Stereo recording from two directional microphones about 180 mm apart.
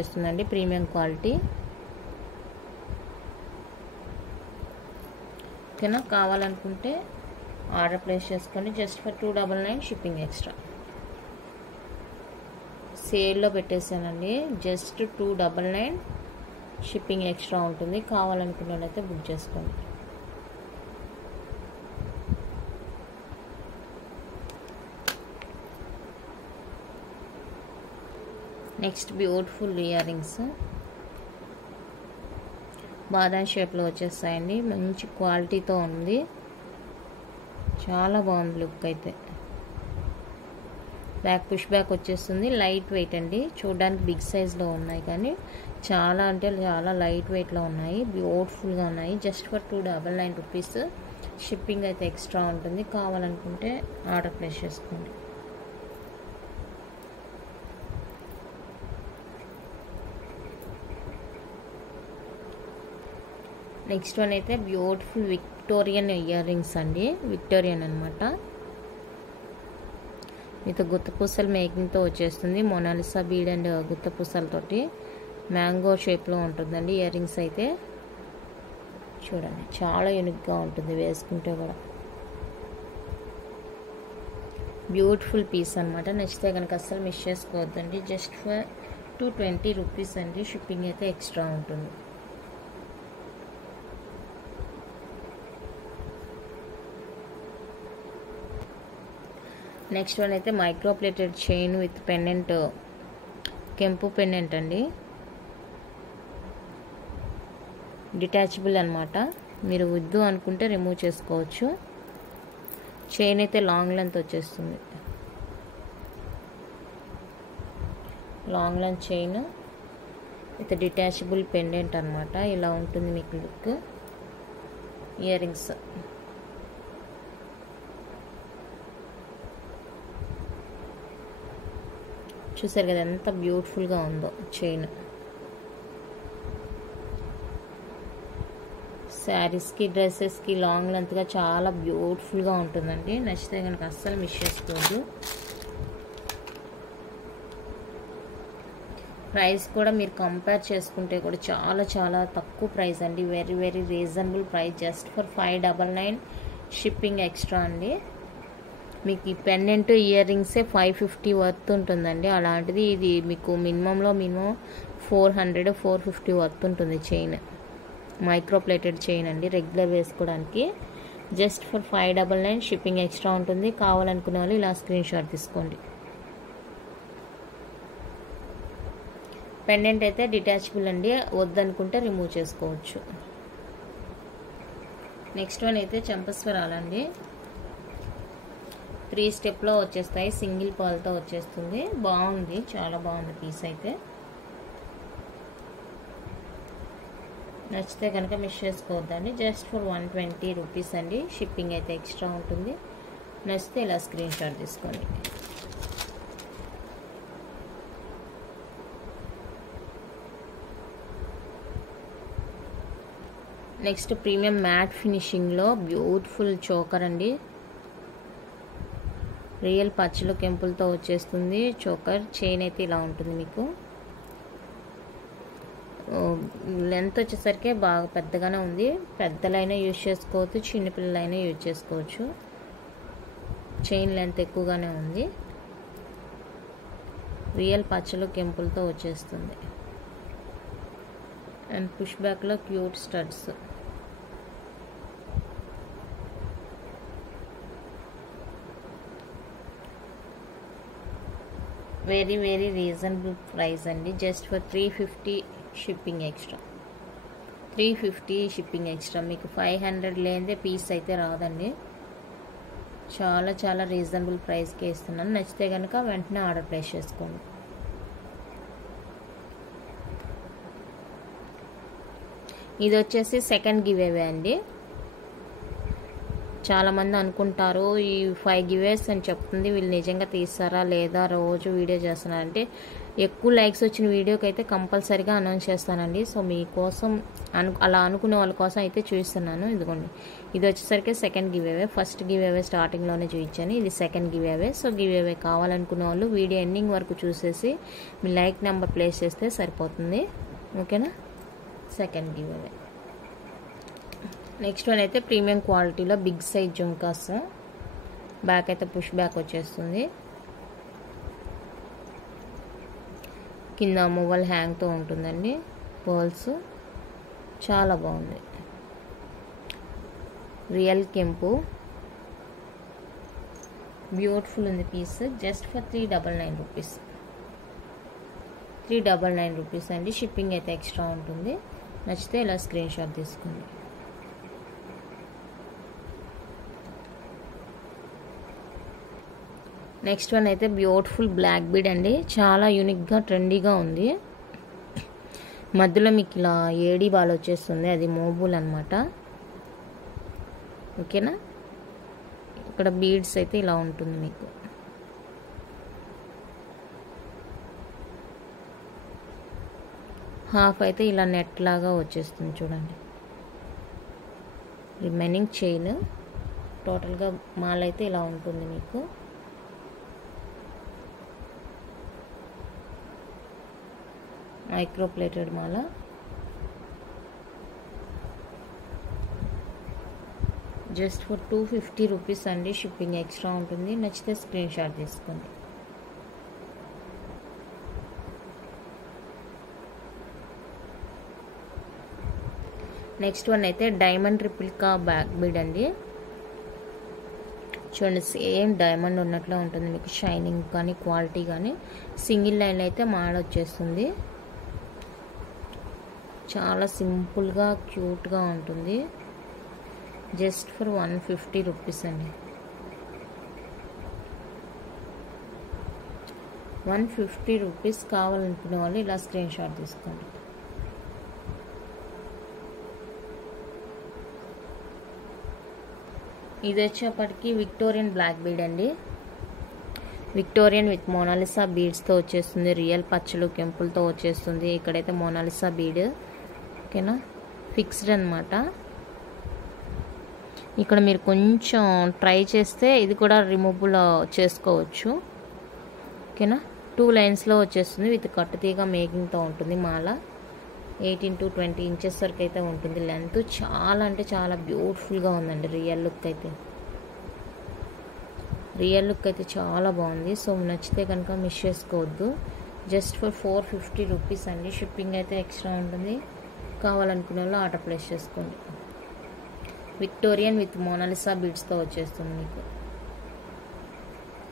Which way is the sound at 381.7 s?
55° left (ahead or behind).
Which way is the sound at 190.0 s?
45° left (ahead or behind).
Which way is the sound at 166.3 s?
50° left (ahead or behind).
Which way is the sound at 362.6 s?
40° left (ahead or behind).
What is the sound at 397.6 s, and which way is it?
A woman's voice, 50° left (ahead or behind).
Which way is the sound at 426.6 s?
50° left (ahead or behind).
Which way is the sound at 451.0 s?
50° left (ahead or behind).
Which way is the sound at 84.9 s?
45° left (ahead or behind).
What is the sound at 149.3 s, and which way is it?
A woman's voice, 50° left (ahead or behind).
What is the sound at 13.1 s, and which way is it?
A woman's voice, 45° left (ahead or behind).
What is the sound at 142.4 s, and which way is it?
A woman's voice, 40° left (ahead or behind).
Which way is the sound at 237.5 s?
50° left (ahead or behind).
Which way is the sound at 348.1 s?
55° left (ahead or behind).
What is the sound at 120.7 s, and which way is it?
Speech, 45° left (ahead or behind).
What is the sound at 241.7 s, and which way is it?
Speech, 55° left (ahead or behind).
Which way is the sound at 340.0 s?
55° left (ahead or behind).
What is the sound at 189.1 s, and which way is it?
A woman's voice, 45° left (ahead or behind).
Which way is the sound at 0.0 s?
35° left (ahead or behind).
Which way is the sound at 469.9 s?
55° left (ahead or behind).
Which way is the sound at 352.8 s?
55° left (ahead or behind).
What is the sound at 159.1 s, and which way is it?
A woman's voice, 50° left (ahead or behind).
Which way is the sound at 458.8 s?
50° left (ahead or behind).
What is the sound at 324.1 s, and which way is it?
Speech, 55° left (ahead or behind).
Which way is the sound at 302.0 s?
50° left (ahead or behind).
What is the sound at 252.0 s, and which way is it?
Speech, 45° left (ahead or behind).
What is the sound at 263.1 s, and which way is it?
A woman's voice, 55° left (ahead or behind).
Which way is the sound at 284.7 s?
55° left (ahead or behind).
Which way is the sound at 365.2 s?
50° left (ahead or behind).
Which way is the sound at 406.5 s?
55° left (ahead or behind).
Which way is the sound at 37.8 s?
55° left (ahead or behind).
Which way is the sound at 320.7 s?
50° left (ahead or behind).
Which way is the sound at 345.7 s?
55° left (ahead or behind).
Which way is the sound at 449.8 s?
50° left (ahead or behind).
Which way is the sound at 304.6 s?
50° left (ahead or behind).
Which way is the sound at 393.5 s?
55° left (ahead or behind).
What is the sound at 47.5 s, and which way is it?
Speech, 50° left (ahead or behind).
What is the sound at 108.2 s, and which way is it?
Speech, 40° left (ahead or behind).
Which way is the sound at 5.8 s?
55° left (ahead or behind).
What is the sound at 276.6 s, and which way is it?
A woman's voice, 55° left (ahead or behind).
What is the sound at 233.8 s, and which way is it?
A woman's voice, 55° left (ahead or behind).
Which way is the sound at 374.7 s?
40° left (ahead or behind).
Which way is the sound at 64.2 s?
50° left (ahead or behind).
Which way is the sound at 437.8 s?
60° left (ahead or behind).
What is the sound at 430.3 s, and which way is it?
A woman's voice, 55° left (ahead or behind).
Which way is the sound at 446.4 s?
60° left (ahead or behind).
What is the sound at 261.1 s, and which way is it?
A woman's voice, 55° left (ahead or behind).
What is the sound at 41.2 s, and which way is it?
Speech, 50° left (ahead or behind).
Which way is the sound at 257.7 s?
50° left (ahead or behind).